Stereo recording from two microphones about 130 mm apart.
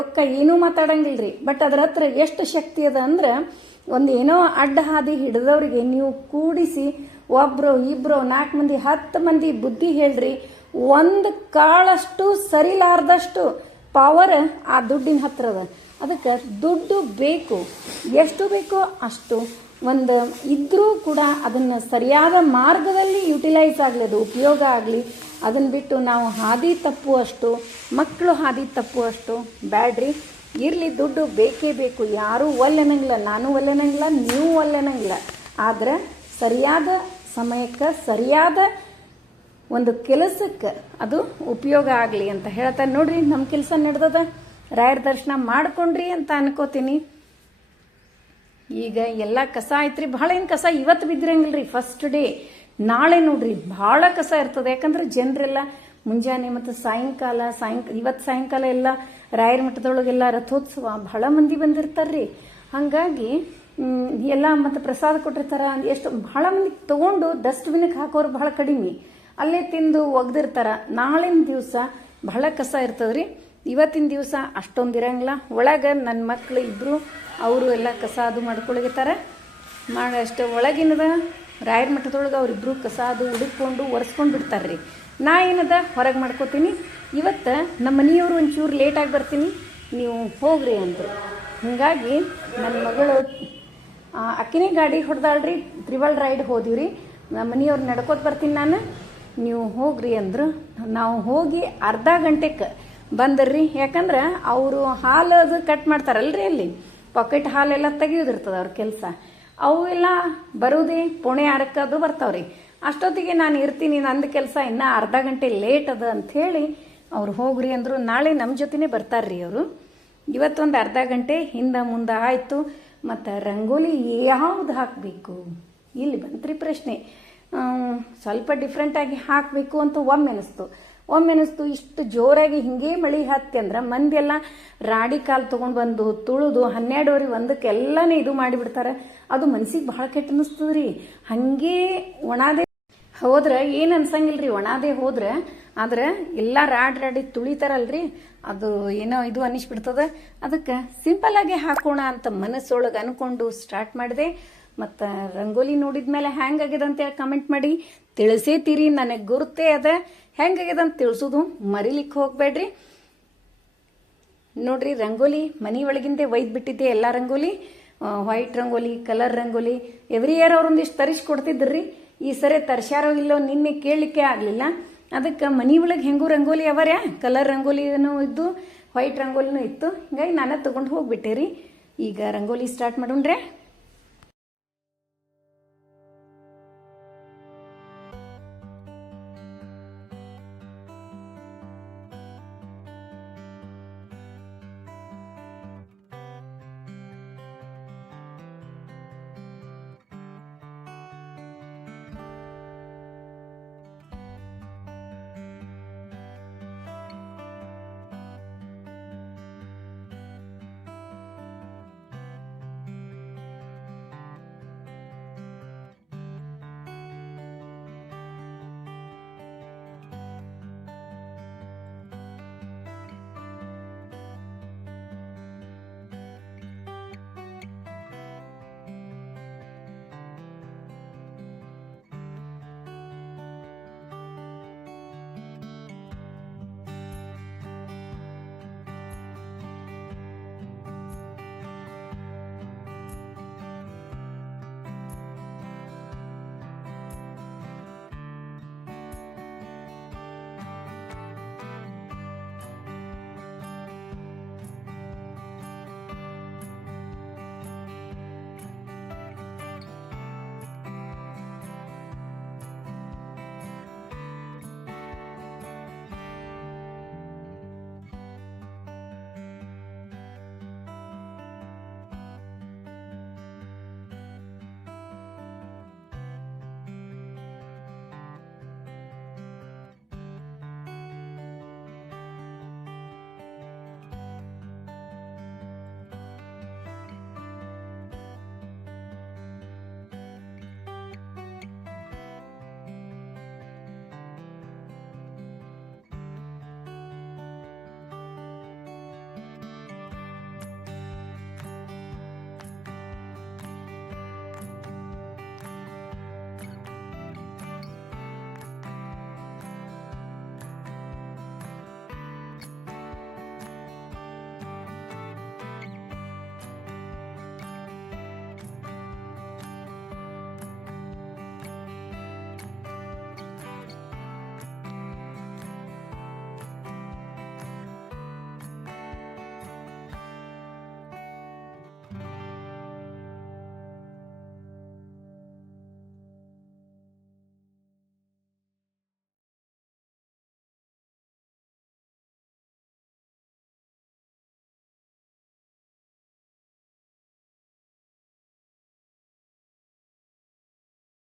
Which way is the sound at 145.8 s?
10° left (ahead or behind).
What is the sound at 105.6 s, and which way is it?
A woman's voice, 5° right (ahead or behind).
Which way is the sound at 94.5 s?
10° right (ahead or behind).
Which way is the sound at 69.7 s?
10° right (ahead or behind).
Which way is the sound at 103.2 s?
Centre (ahead or behind).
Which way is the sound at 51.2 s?
15° right (ahead or behind).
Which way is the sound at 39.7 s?
20° right (ahead or behind).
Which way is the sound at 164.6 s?
Centre (ahead or behind).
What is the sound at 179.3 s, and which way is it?
A woman's voice, 15° left (ahead or behind).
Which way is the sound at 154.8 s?
15° right (ahead or behind).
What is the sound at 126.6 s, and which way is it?
A woman's voice, centre (ahead or behind).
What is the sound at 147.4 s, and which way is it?
A woman's voice, 10° right (ahead or behind).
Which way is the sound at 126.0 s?
10° right (ahead or behind).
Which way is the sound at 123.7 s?
20° right (ahead or behind).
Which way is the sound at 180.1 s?
Centre (ahead or behind).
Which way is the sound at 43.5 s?
35° right (ahead or behind).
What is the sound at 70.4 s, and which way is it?
A woman's voice, 10° right (ahead or behind).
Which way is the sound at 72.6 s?
Centre (ahead or behind).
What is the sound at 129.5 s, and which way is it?
A woman's voice, 25° right (ahead or behind).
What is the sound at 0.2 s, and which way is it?
A woman's voice, 30° right (ahead or behind).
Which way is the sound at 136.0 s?
Centre (ahead or behind).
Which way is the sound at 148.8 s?
Centre (ahead or behind).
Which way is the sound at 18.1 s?
20° right (ahead or behind).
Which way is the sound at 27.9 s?
10° right (ahead or behind).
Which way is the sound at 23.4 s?
40° right (ahead or behind).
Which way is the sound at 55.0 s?
20° right (ahead or behind).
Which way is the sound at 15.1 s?
40° right (ahead or behind).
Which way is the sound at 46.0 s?
Centre (ahead or behind).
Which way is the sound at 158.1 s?
Centre (ahead or behind).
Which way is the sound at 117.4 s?
5° left (ahead or behind).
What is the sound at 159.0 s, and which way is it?
A woman's voice, 10° right (ahead or behind).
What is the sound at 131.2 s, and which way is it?
A woman's voice, 40° right (ahead or behind).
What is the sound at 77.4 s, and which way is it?
A woman's voice, centre (ahead or behind).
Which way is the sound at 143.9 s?
15° right (ahead or behind).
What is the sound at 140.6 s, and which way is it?
A woman's voice, 20° right (ahead or behind).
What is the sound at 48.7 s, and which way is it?
A woman's voice, 10° left (ahead or behind).